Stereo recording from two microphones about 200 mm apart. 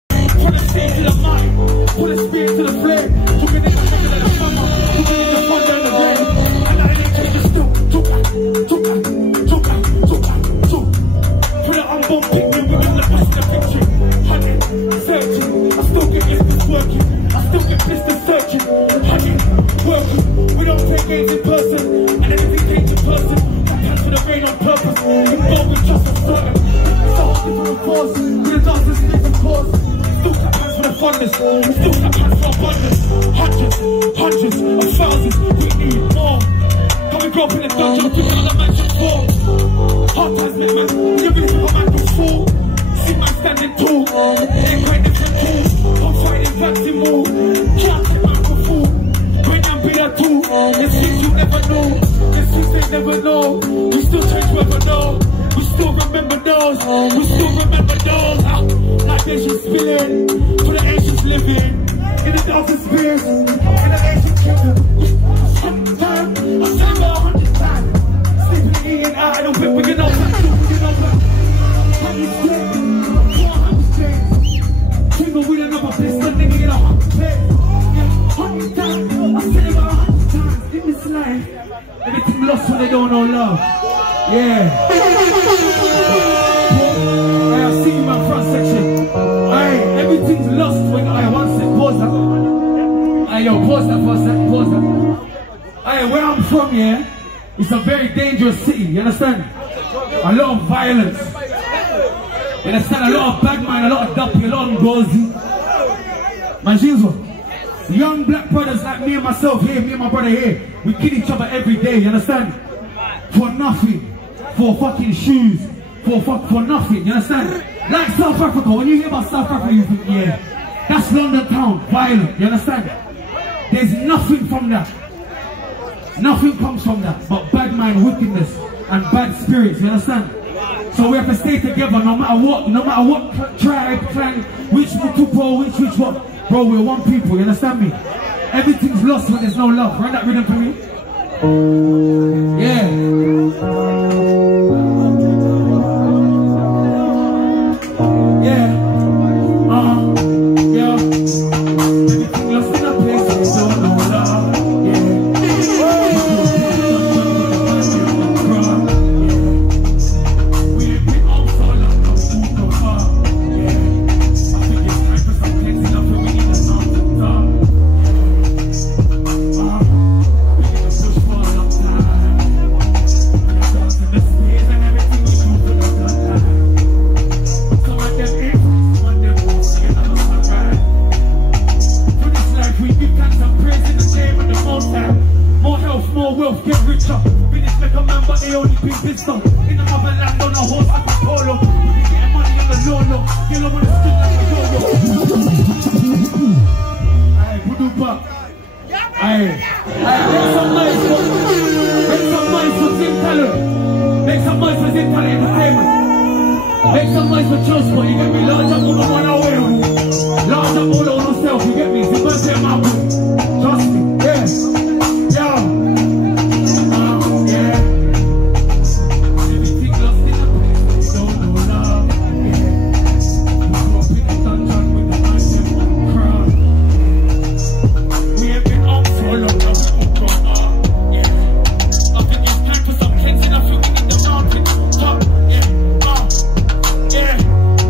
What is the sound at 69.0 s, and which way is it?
Music, 15° right (ahead or behind).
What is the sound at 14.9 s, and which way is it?
Music, 30° left (ahead or behind).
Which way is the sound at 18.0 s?
35° left (ahead or behind).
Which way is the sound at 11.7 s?
35° left (ahead or behind).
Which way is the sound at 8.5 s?
25° left (ahead or behind).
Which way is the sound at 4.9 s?
30° left (ahead or behind).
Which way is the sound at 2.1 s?
30° left (ahead or behind).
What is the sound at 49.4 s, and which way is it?
Music, 30° left (ahead or behind).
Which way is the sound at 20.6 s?
35° left (ahead or behind).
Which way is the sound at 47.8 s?
30° left (ahead or behind).